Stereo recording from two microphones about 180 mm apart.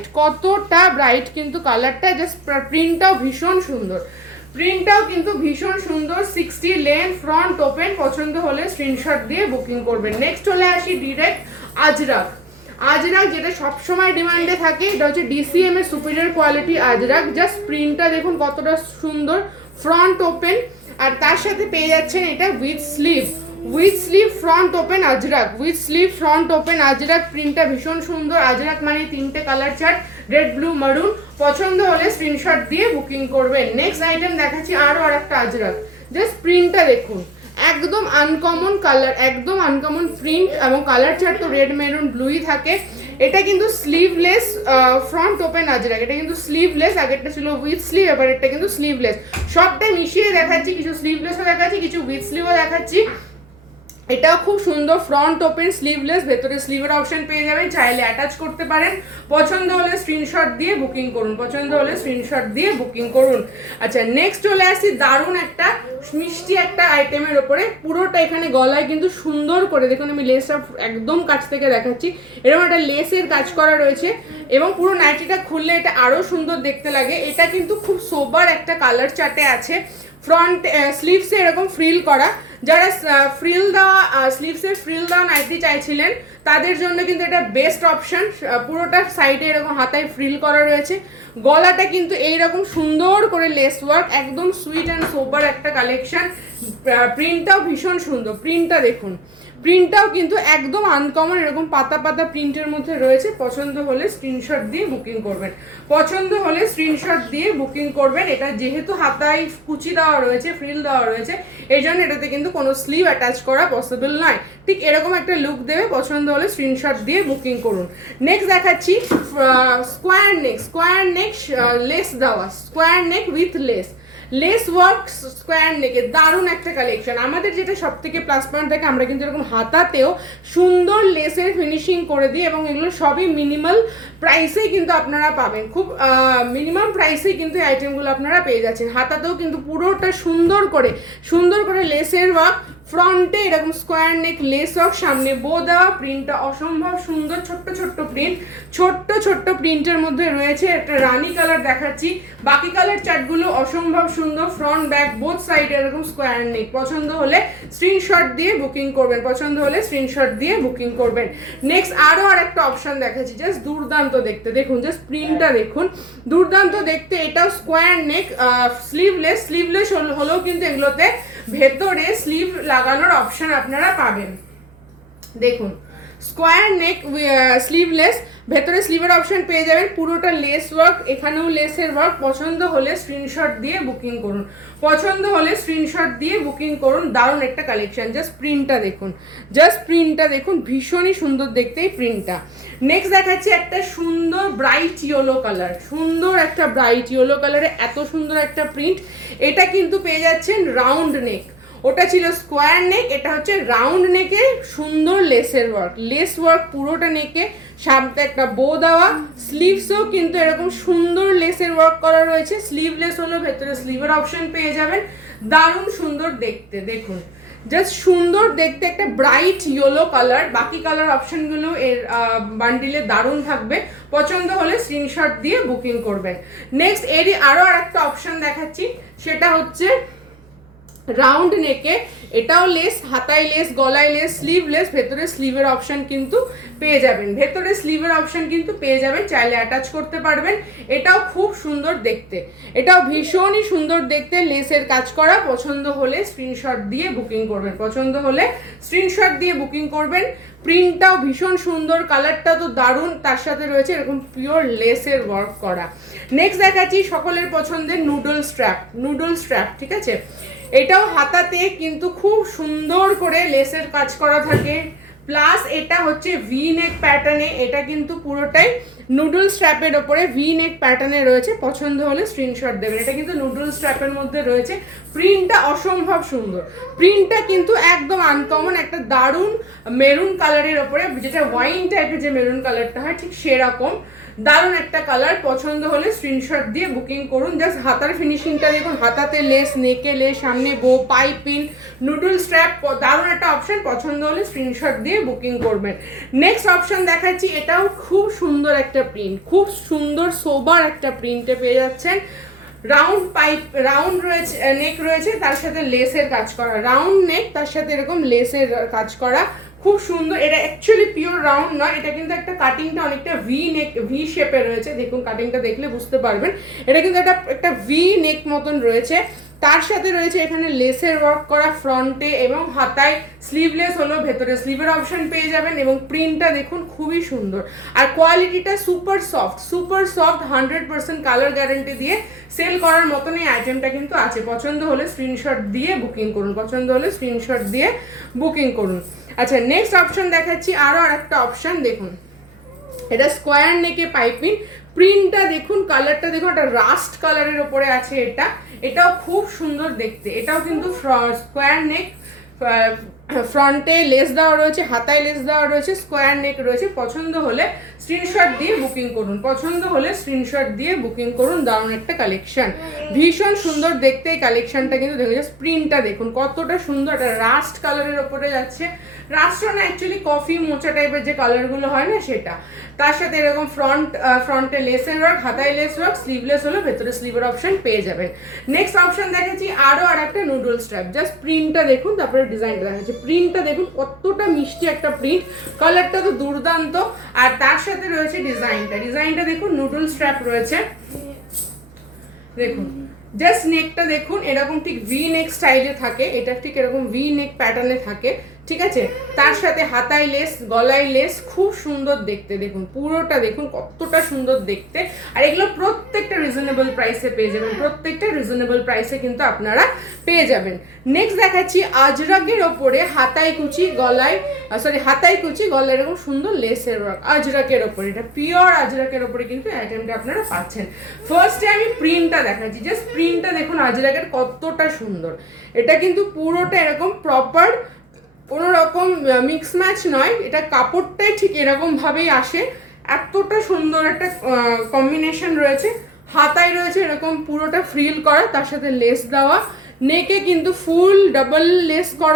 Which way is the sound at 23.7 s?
15° right (ahead or behind).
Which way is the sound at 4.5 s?
15° right (ahead or behind).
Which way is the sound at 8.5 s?
10° right (ahead or behind).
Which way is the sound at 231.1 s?
25° right (ahead or behind).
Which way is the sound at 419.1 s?
10° right (ahead or behind).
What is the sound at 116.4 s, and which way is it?
A woman's voice, 15° right (ahead or behind).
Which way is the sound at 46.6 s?
15° right (ahead or behind).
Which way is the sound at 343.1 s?
20° right (ahead or behind).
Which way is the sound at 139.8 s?
20° right (ahead or behind).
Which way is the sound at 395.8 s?
15° right (ahead or behind).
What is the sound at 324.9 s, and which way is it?
A woman's voice, 15° right (ahead or behind).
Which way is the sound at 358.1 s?
15° right (ahead or behind).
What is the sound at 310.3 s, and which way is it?
A woman's voice, 10° right (ahead or behind).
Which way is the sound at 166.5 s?
20° right (ahead or behind).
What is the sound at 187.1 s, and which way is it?
A woman's voice, 15° right (ahead or behind).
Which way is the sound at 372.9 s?
15° right (ahead or behind).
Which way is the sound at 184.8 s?
15° right (ahead or behind).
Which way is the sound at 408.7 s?
15° right (ahead or behind).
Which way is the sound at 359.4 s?
10° right (ahead or behind).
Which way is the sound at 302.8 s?
15° right (ahead or behind).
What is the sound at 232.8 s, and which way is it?
A woman's voice, 25° right (ahead or behind).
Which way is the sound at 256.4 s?
15° right (ahead or behind).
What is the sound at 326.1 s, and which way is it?
A woman's voice, 15° right (ahead or behind).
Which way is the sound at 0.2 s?
25° right (ahead or behind).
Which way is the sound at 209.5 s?
20° right (ahead or behind).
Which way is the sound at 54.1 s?
20° right (ahead or behind).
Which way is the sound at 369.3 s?
15° right (ahead or behind).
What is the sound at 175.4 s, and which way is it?
A woman's voice, 10° right (ahead or behind).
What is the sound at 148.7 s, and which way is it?
A woman's voice, 20° right (ahead or behind).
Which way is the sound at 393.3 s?
10° right (ahead or behind).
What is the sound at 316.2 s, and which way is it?
A woman's voice, 20° right (ahead or behind).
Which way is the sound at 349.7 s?
15° right (ahead or behind).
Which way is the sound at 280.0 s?
15° right (ahead or behind).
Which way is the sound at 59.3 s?
15° right (ahead or behind).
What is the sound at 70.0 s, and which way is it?
A woman's voice, 25° right (ahead or behind).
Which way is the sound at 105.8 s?
10° right (ahead or behind).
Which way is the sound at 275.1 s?
15° right (ahead or behind).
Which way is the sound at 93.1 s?
25° right (ahead or behind).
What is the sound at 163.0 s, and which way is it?
A woman's voice, 15° right (ahead or behind).